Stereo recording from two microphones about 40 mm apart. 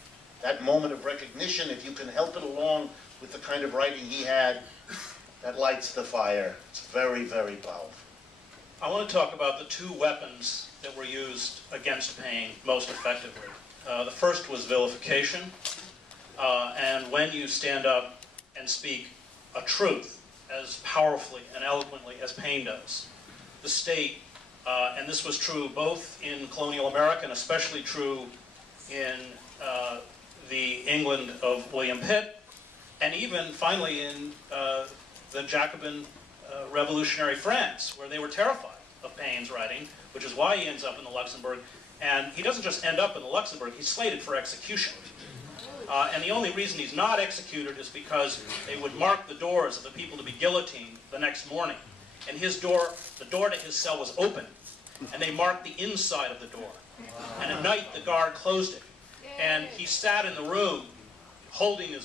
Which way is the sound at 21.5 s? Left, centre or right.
Right.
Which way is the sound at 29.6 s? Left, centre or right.
Centre.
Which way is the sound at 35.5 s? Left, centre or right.
Centre.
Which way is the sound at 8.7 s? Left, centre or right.
Centre.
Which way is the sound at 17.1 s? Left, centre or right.
Right.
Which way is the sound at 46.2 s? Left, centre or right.
Centre.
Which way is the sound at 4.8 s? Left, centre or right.
Centre.